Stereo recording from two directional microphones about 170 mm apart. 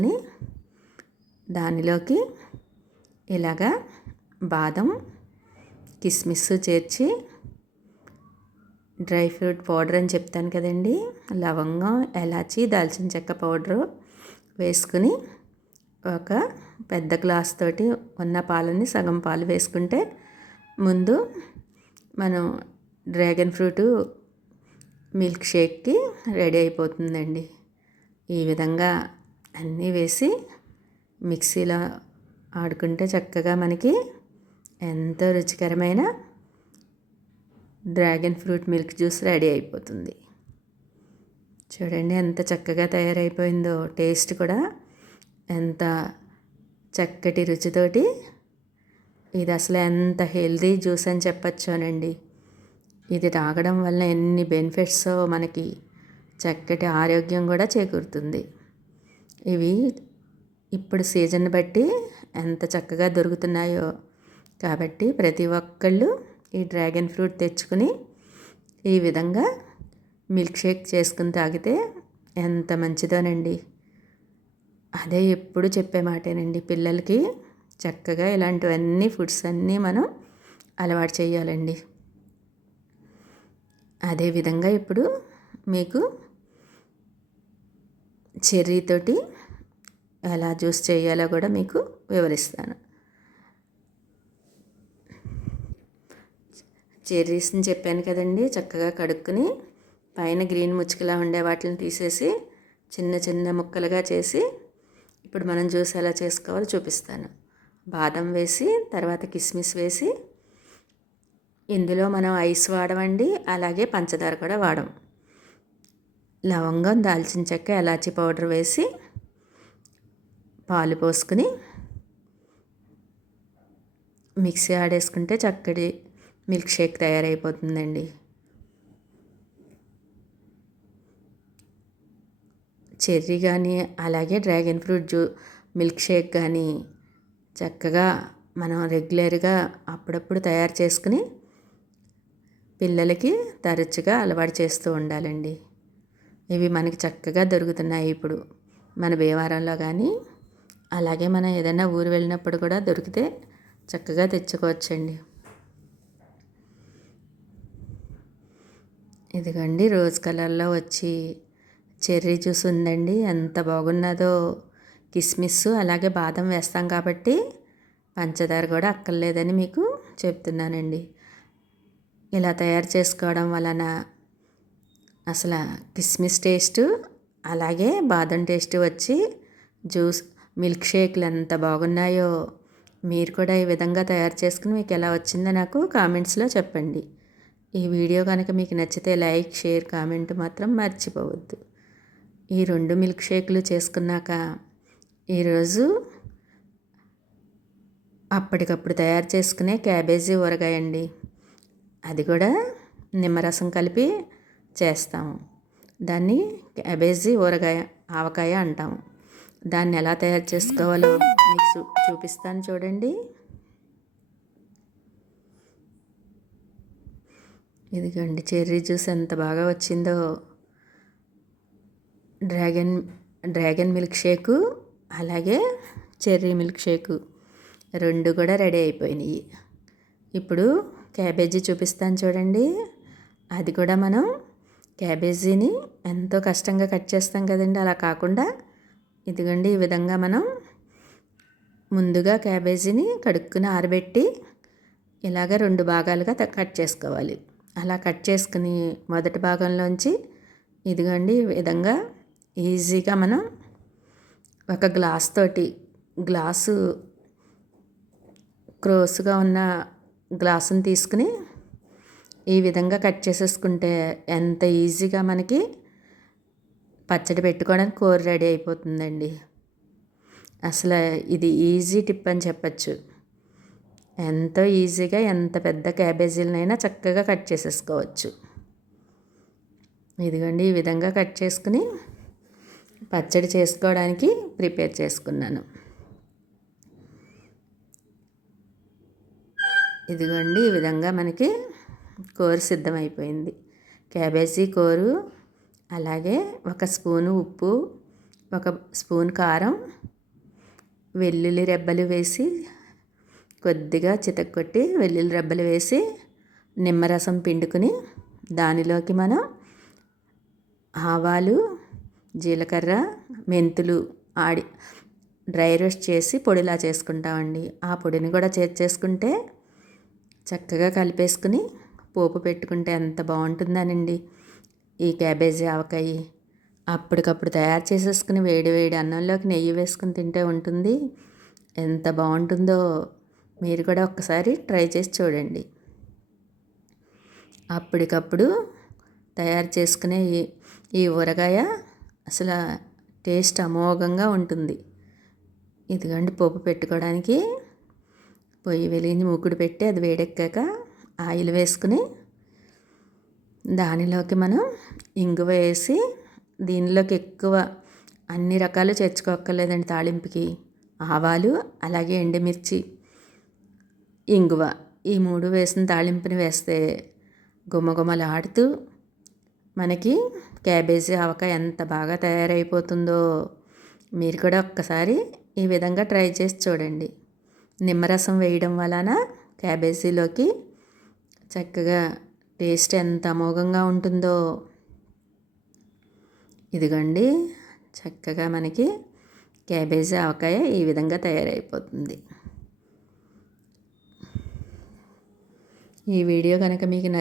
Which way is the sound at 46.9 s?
20° right (ahead or behind).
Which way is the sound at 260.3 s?
20° right (ahead or behind).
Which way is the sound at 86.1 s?
10° right (ahead or behind).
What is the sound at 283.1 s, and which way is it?
A woman's voice, 20° right (ahead or behind).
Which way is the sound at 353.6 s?
20° right (ahead or behind).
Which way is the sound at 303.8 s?
20° right (ahead or behind).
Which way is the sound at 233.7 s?
20° right (ahead or behind).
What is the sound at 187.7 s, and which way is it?
A woman's voice, 20° right (ahead or behind).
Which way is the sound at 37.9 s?
20° right (ahead or behind).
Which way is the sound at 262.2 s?
20° right (ahead or behind).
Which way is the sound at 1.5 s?
20° right (ahead or behind).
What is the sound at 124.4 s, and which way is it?
A woman's voice, 20° right (ahead or behind).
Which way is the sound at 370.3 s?
10° right (ahead or behind).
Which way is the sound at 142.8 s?
20° right (ahead or behind).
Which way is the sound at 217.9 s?
20° right (ahead or behind).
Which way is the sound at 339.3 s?
20° right (ahead or behind).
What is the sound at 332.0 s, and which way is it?
A woman's voice, 20° right (ahead or behind).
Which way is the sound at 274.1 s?
20° right (ahead or behind).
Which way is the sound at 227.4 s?
10° right (ahead or behind).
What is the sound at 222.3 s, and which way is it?
Speech, 20° right (ahead or behind).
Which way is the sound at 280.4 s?
20° right (ahead or behind).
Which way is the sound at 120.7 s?
20° right (ahead or behind).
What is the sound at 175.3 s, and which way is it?
A woman's voice, 20° right (ahead or behind).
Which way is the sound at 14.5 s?
20° right (ahead or behind).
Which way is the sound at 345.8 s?
20° right (ahead or behind).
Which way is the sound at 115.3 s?
5° right (ahead or behind).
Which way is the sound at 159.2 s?
20° right (ahead or behind).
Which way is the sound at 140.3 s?
20° right (ahead or behind).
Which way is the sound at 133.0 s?
20° right (ahead or behind).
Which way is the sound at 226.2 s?
25° right (ahead or behind).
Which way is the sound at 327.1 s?
25° right (ahead or behind).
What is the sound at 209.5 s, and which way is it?
A woman's voice, 20° right (ahead or behind).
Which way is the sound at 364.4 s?
15° right (ahead or behind).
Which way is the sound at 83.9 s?
20° right (ahead or behind).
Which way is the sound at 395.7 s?
15° right (ahead or behind).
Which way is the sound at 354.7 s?
10° right (ahead or behind).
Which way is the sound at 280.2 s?
20° right (ahead or behind).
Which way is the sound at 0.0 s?
20° right (ahead or behind).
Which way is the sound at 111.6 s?
15° right (ahead or behind).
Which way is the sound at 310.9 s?
20° right (ahead or behind).